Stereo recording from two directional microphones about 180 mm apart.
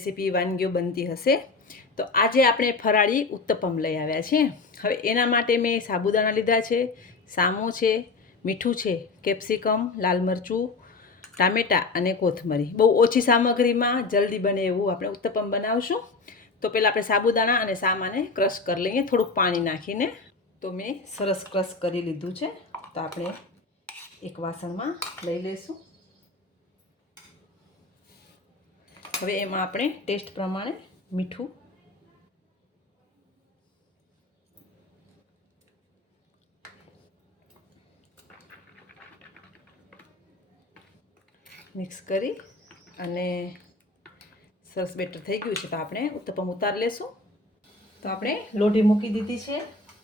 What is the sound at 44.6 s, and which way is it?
Speech, 55° left (ahead or behind).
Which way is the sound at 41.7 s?
45° left (ahead or behind).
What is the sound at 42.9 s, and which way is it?
Speech, 60° left (ahead or behind).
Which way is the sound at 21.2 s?
35° left (ahead or behind).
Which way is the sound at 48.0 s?
55° left (ahead or behind).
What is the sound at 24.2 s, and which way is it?
Cutlery, 35° left (ahead or behind).